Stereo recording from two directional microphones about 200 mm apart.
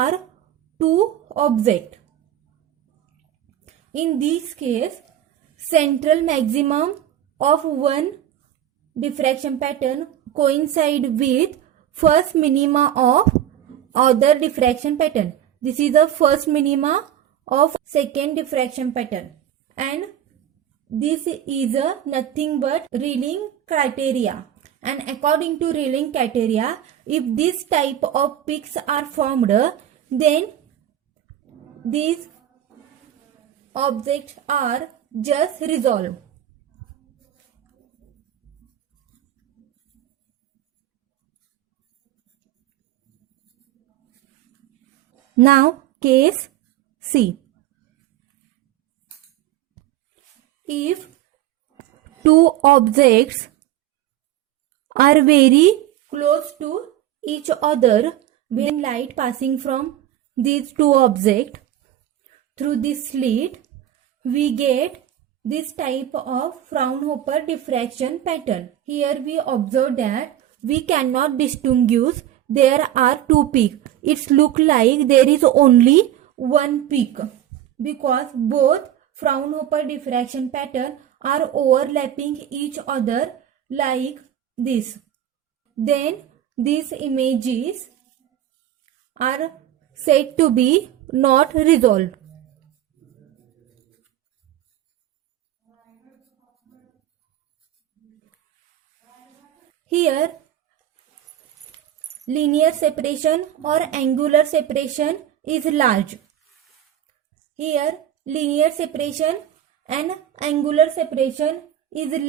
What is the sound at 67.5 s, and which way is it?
A woman's voice, 35° right (ahead or behind).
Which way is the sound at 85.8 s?
35° right (ahead or behind).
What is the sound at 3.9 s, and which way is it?
A woman's voice, 35° right (ahead or behind).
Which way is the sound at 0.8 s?
30° right (ahead or behind).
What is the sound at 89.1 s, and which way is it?
A woman's voice, 35° right (ahead or behind).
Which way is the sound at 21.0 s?
30° right (ahead or behind).